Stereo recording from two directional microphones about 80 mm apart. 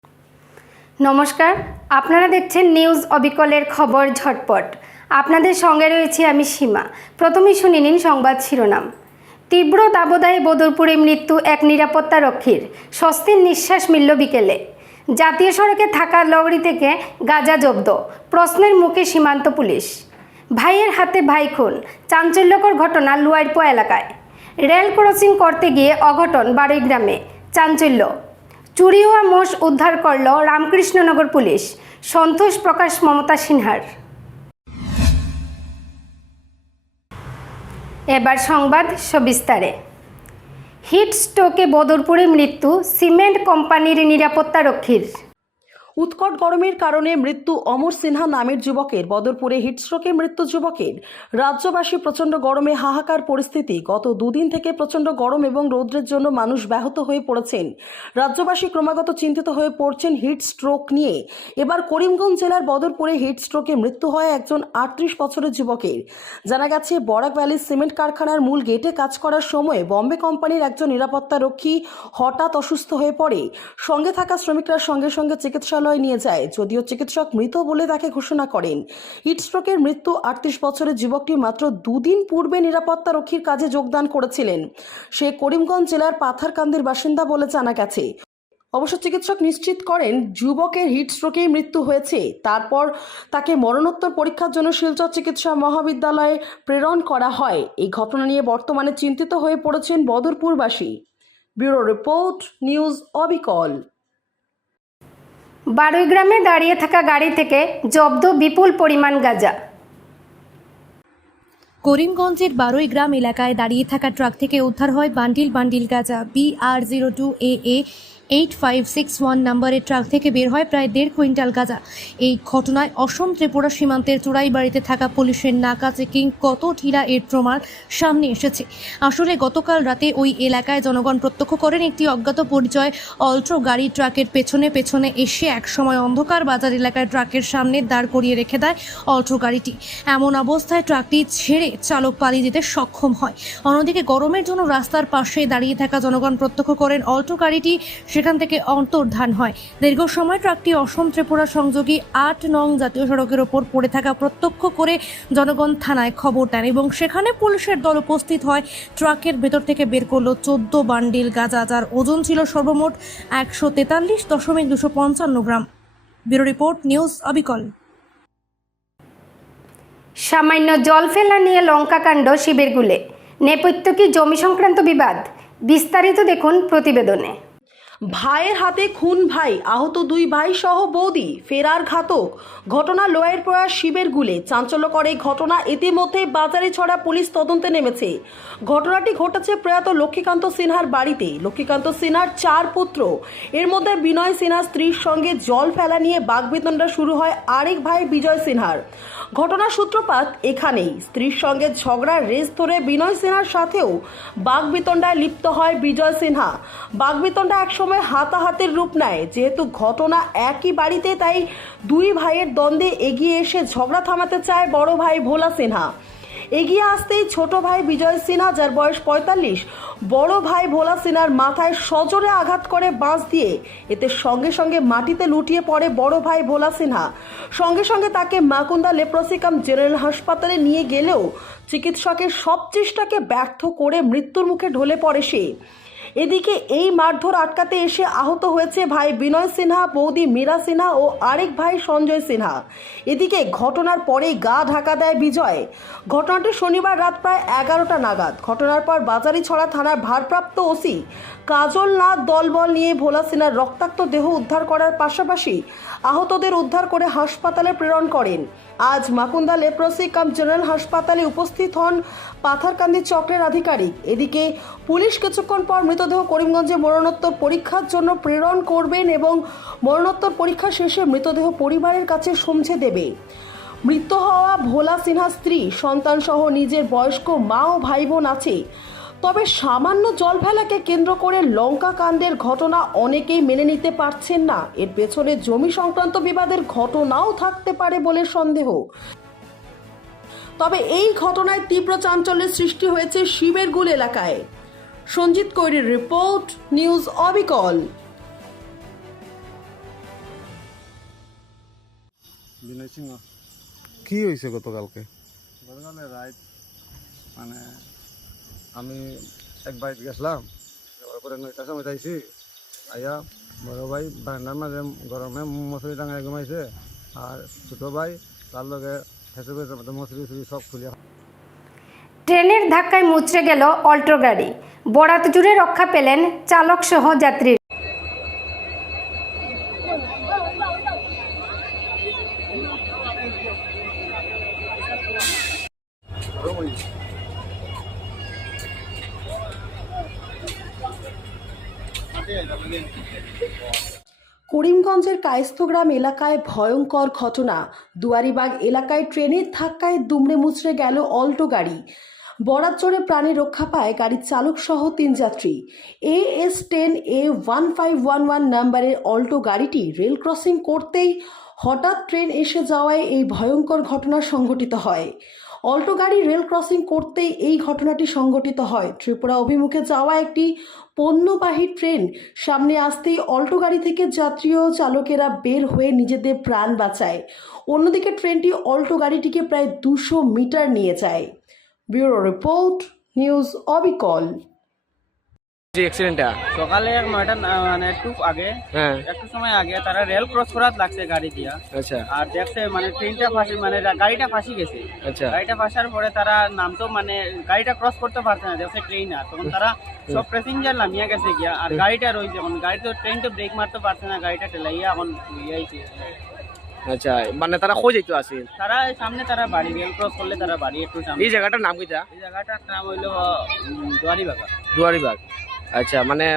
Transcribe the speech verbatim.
नमस्कार, आपनारा देखছেন নিউজ অবিকলের খবর ঝটপট। আপনাদের সঙ্গে রয়েছে আমি সীমা। প্রথমেই শুনে নিন সংবাদ শিরোনাম। তীব্র দাবদাহে বদরপুরে মৃত্যু এক নিরাপত্তা রক্ষীর, স্বস্তির নিঃশ্বাস মিলল বিকেলে। জাতীয় সড়কে থাকা লরি থেকে গাঁজা জব্দ, প্রশ্নের মুখে সীমান্ত পুলিশ। ভাইয়ের হাতে ভাই খুন, চাঞ্চল্যকর ঘটনা লুয়াইরপো এলাকায়। রেল ক্রসিং করতে গিয়ে অঘটন বারুই গ্রামে, চাঞ্চল্য। চুরি হওয়া মোষ উদ্ধার করল রামকৃষ্ণনগর পুলিশ, সন্তোষ প্রকাশ মমতা সিনহার। এবার সংবাদ সবিস্তারে। হিট স্ট্রোকে বদরপুরে মৃত্যু সিমেন্ট কোম্পানির নিরাপত্তা রক্ষীর। উৎকট গরমের কারণে মৃত্যু অমর সিনহা নামের যুবকের। বদরপুরে হিটস্ট্রোকে মৃত্যু যুবকের। রাজ্যবাসী প্রচণ্ড গরমে হাহাকার পরিস্থিতি। গত দুদিন থেকে প্রচণ্ড গরম এবং রৌদ্রের জন্য মানুষ ব্যাহত হয়ে পড়েছেন। রাজ্যবাসী ক্রমাগত চিন্তিত হয়ে পড়ছেন হিট স্ট্রোক নিয়ে। এবার করিমগঞ্জ জেলার বদরপুরে হিট স্ট্রোকে মৃত্যু হয় একজন আটত্রিশ বছরের যুবকের। জানা গেছে, বরাক ভ্যালি সিমেন্ট কারখানার মূল গেটে কাজ করার সময় বম্বে কোম্পানির একজন নিরাপত্তা রক্ষী হঠাৎ অসুস্থ হয়ে পড়ে। সঙ্গে থাকা শ্রমিকরা সঙ্গে সঙ্গে চিকিৎসা নিয়ে যায়, যদিও চিকিৎসক মৃত বলে তাকে ঘোষণা করেন। হিটস্ট্রোকের মৃত্যু আটত্রিশ বছরের যুবকটি মাত্র দুদিন পূর্বে নিরাপত্তা রক্ষীর কাজে যোগদান করেছিলেন। সে করিমগঞ্জ জেলার পাথারকান্দির বাসিন্দা বলে জানা গেছে। অবশ্য চিকিৎসক নিশ্চিত করেন যুবকের হিটস্ট্রোকেই মৃত্যু হয়েছে। তারপর তাকে মরণোত্তর পরীক্ষার জন্য শিলচর চিকিৎসা মহাবিদ্যালয়ে প্রেরণ করা হয়। এই ঘটনা নিয়ে বর্তমানে চিন্তিত হয়ে পড়েছেন বদরপুরবাসী। ব্যুরো রিপোর্ট, নিউজ অবিকল। বারুই গ্রামে দাঁড়িয়ে থাকা গাড়ি থেকে জব্দ বিপুল পরিমাণ গাঁজা। করিমগঞ্জের বারুই গ্রাম এলাকায় দাঁড়িয়ে থাকা ট্রাক থেকে উদ্ধার হয় বান্ডিল বান্ডিল গাঁজা। বি আর জিরো টু এ এ এইট ফাইভ সিক্স ওয়ান নম্বরের ট্রাক থেকে বের হয় প্রায় দেড় কুইন্টাল গাঁজা। এই ঘটনায় অসম ত্রিপুরা সীমান্তের চোরাইবাড়িতে থাকা পুলিশের নাকা চেকিং কত ঢিলা এর প্রমাণ সামনে এসেছে। আসলে গতকাল রাতে ওই এলাকায় জনগণ প্রত্যক্ষ করেন একটি অজ্ঞাত পরিচয় অল্ট্রো গাড়ি ট্রাকের পেছনে পেছনে এসে একসময় অন্ধকার বাজার এলাকায় ট্রাকের সামনে দাঁড় করিয়ে রেখে দেয় অল্ট্রো গাড়িটি। এমন অবস্থায় ট্রাকটি ছেড়ে চালক পালিয়ে যেতে সক্ষম হয়। অন্যদিকে গরমের জন্য রাস্তার পাশে দাঁড়িয়ে থাকা জনগণ প্রত্যক্ষ করেন অল্ট্রো গাড়িটি সেখান থেকে অন্তর্ধান হয়। দীর্ঘ সময় ট্রাকটি অসম ত্রিপুরা সংযোগী আট নং জাতীয় সড়কের ওপর পড়ে থাকা প্রত্যক্ষ করে জনগণ থানায় খবর দেন এবং সেখানে পুলিশের দল উপস্থিত হয়। ট্রাকের ভেতর থেকে বের করলো চোদ্দ বান্ডিল গাঁজা, যার ওজন ছিল সর্বমোট একশো তেতাল্লিশ দশমিক দুশো পঞ্চান্ন গ্রাম। ব্যুরো রিপোর্ট, নিউজ অবিকল। সামান্য জল ফেলা নিয়ে লঙ্কাকাণ্ড শিবিরগুলে, নেপথ্য কি জমি সংক্রান্ত বিবাদ? বিস্তারিত দেখুন প্রতিবেদনে। ভাইয়ের হাতে খুন ভাই, আহত দুই ভাই সহ বৌদি, ফেরার ঘাতক। ঘটনা লুয়াইরপো শিবিরগুলে। চাঞ্চল্যকর এই ঘটনা ইতিমধ্যে বাজারে ছড়া পুলিশ তদন্তে নেমেছে। ঘটনাটি ঘটেছে প্রয়াত লক্ষ্মীকান্ত সিনহার বাড়িতে। লক্ষ্মীকান্ত সিনহার চার পুত্র, এর মধ্যে বিনয় সিনহার স্ত্রীর সঙ্গে জল ফেলা নিয়ে বাগবিতণ্ডা শুরু হয় আরেক ভাই বিজয় সিনহার। ঘটনার সূত্রপাত এখানেই। স্ত্রীর সঙ্গে ঝগড়ার রেস ধরে বিনয় সিনহার সাথেও বাগবিতণ্ডায় লিপ্ত হয় বিজয় সিনহা। বাগবিতণ্ডা একসময় হাতাহাতির রূপ নেয়। যেহেতু ঘটনা একই বাড়িতে, তাই দুই ভাইয়ের দ্বন্দ্বে এগিয়ে এসে ঝগড়া থামাতে চায় বড় ভাই ভোলা সিনহা। এগিয়ে আসতেই ছোট ভাই বিজয় সিনহা, যার বয়স পঁয়তাল্লিশ, বড় ভাই ভোলা সিনহার মাথায় সজোরে আঘাত করে বাঁশ দিয়ে। এতে সঙ্গে সঙ্গে মাটিতে লুটিয়ে পড়ে বড় ভাই ভোলা সিনহা। সঙ্গে সঙ্গে তাকে মাকুন্দা লেপ্রোসি কাম জেনারেল হাসপাতালে নিয়ে গেলেও চিকিৎসকের সব চেষ্টাকে ব্যর্থ করে মৃত্যুর মুখে ঢলে পড়ে সে। এদিকে এই মারধর আটকাতে এসে আহত হয়েছে ভাই বিনয় সিনহা, বৌদি মীরা সিনহা ও আরেক ভাই সঞ্জয় সিনহা। এদিকে ঘটনার পরেই গা ঢাকা দেয় বিজয়। ঘটনাটি শনিবার রাত প্রায় এগারোটা নাগাদ। ঘটনার পর বাজারিছড়া থানার ভারপ্রাপ্ত ওসি কাজল নাথ দলবল নিয়ে ভোলা সিনহার রক্তাক্ত দেহ উদ্ধার করার পাশাপাশি আহতদের উদ্ধার করে হাসপাতালে প্রেরণ করেন। আজ মাকুন্দা লেপ্রোসি কাম জেনারেল হাসপাতালে উপস্থিত হন পাথারকান্দি চক্রের আধিকারিক। এদিকে পুলিশ কিছুক্ষণ পর মৃতদেহ করিমগঞ্জে মরণোত্তর পরীক্ষার জন্য প্রেরণ করবেন এবং মরণোত্তর পরীক্ষা শেষে মৃতদেহ পরিবারের কাছে সমঝে দেবে। মৃত্যু হওয়া ভোলা সিনহা স্ত্রী, সন্তান সহ নিজের বয়স্ক মা ও ভাই বোন আছে। তবে সামান্য জল ফেলাকে কেন্দ্র করে লঙ্কা কাণ্ডের ঘটনা অনেকেই মেনে নিতে পারছেন না। এর পেছনে জমি সংক্রান্ত বিবাদের ঘটনাও থাকতে পারে বলে সন্দেহ। তবে এই ঘটনায় তীব্র চাঞ্চল্যের সৃষ্টি হয়েছে শিবেরগুল এলাকায়। সঞ্জিত কৈরির রিপোর্ট, নিউজ অবিকল। কি হয়েছে গতকালকে? গতকালে রাত মানে আমি এক বাইক গেছিলাম, যাওয়ার পরে নয়টার সময় চাইছি আইয়া বড় ভাই বারান্দার মাঝে গরমে মশুরি টাঙায় ঘুমাইছে, আর ছোটো ভাই তার লগে হেসে হেসে মশুরি উশুরি সব খুলিয়া। ট্রেনের ধাক্কায় মুচড়ে গেল অল্টো গাড়ি, বরাত জুড়ে রক্ষা পেলেন চালক সহ যাত্রী। করিমগঞ্জের কায়েস্তগ্রাম এলাকায় ভয়ঙ্কর ঘটনা। দুয়ারিবাগ এলাকায় ট্রেনের ধাক্কায় দুমড়ে মুচড়ে গেল অল্টো গাড়ি। বরাত জোরে প্রাণে রক্ষা পায় গাড়ির চালক সহ তিন যাত্রী। A S ten A one five one one নাম্বারের অল্টো গাড়িটি রেল ক্রসিং করতেই হঠাৎ ট্রেন এসে যাওয়ায় এই ভয়ঙ্কর ঘটনা সংঘটিত হয়। অল্টো গাড়ি রেল ক্রসিং করতেই এই ঘটনাটি সংঘটিত হয়। ত্রিপুরা অভিমুখে যাওয়া একটি পণ্যবাহী ট্রেন সামনে আসতেই অল্টো গাড়ি থেকে যাত্রী ও চালকেরা বের হয়ে নিজেদের প্রাণ বাঁচায়। অন্যদিকে ট্রেনটি অল্টো গাড়িটিকে প্রায় দুশো মিটার নিয়ে যায়। ব্যুরো রিপোর্ট, নিউজ অবিকল। অ্যাক্সিডেন্টটা সকালে নয়টা মানে একটু আগে একটু সময় আগে তারা রেল ক্রস করাত লাগছে গাড়ি দিয়া। আচ্ছা। আর দেখছে মানে ট্রেনটা ফাঁসি মানে গাড়িটা ফাঁসি গেছে। আচ্ছা। গাড়িটা ফাঁসার পরে তারা নামতো মানে গাড়িটা ক্রস করতে পারছে না, দেখছে ট্রেন আর তখন তারা সব প্যাসেঞ্জার নামিয়ে গেছে গিয়া, আর গাড়িটা রয়েছে এখন গাড়ি তো ট্রেন তো ব্রেক মারতে পারছে না, গাড়িটা ঠেলাইয়া এখন ইয়েছে। আচ্ছা, মানে তারা কই যাইতো আছে? তারা সামনে তারা বাড়ি রেল ক্রস করলে তারা বাড়ি একটু সামনে। এই জায়গাটার নাম কিটা? এই জায়গাটার নাম হইলো দুয়ারিবাগ। দুয়ারিবাগ। আচ্ছা, মানে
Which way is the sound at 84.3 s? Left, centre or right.
Left.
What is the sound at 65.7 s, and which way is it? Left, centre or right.
A woman's voice, left.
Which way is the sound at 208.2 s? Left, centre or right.
Left.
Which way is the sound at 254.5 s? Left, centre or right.
Left.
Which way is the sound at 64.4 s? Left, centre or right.
Left.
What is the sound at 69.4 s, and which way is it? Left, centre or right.
Speech, left.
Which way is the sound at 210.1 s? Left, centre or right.
Left.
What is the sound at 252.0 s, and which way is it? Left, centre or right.
Speech, left.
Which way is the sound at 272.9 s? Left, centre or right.
Left.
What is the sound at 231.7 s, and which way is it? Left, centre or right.
Speech, left.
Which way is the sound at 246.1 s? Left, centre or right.
Left.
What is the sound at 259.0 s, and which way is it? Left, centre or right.
Speech, left.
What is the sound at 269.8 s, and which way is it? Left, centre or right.
Speech, left.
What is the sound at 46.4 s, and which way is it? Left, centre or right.
A woman's voice, centre.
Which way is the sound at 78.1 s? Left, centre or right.
Left.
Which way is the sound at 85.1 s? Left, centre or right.
Left.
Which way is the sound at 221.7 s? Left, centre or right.
Left.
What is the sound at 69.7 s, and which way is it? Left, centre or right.
Speech, left.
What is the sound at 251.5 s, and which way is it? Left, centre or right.
Speech, left.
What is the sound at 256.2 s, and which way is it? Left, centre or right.
Speech, left.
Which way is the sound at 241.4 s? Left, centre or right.
Left.